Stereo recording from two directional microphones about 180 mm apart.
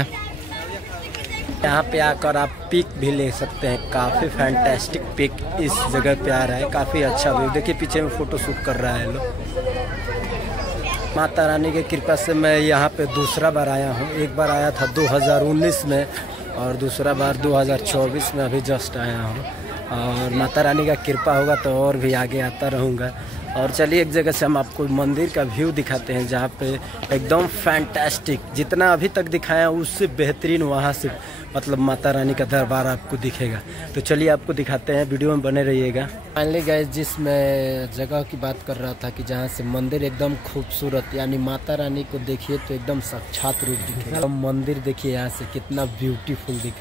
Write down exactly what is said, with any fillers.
यहाँ पे आकर आप पिक भी ले सकते हैं। काफ़ी फैंटास्टिक पिक इस जगह पे आ रहा है, काफ़ी अच्छा व्यू। देखिए पीछे में फ़ोटो शूट कर रहा है लोग। माता रानी की कृपा से मैं यहाँ पे दूसरा बार आया हूँ। एक बार आया था दो हज़ार उन्नीस में और दूसरा बार दो हज़ार चौबीस में अभी जस्ट आया हूँ। और माता रानी का कृपा होगा तो और भी आगे आता रहूँगा। और चलिए एक जगह से हम आपको मंदिर का व्यू दिखाते हैं जहाँ पे एकदम फैंटास्टिक, जितना अभी तक दिखाया उससे बेहतरीन वहाँ से मतलब माता रानी का दरबार आपको दिखेगा। तो चलिए आपको दिखाते हैं, वीडियो में बने रहिएगा। फाइनली गाइस, जिस मैं जगह की बात कर रहा था कि जहाँ से मंदिर एकदम खूबसूरत, यानी माता रानी को देखिए तो एकदम साक्षात रूप दिखेगा। मंदिर देखिए यहाँ से कितना ब्यूटीफुल दिखे।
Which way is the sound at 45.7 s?
5° right (ahead or behind).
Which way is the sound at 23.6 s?
Centre (ahead or behind).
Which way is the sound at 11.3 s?
Centre (ahead or behind).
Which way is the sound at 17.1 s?
Centre (ahead or behind).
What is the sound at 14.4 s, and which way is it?
A child's voice, 15° right (ahead or behind).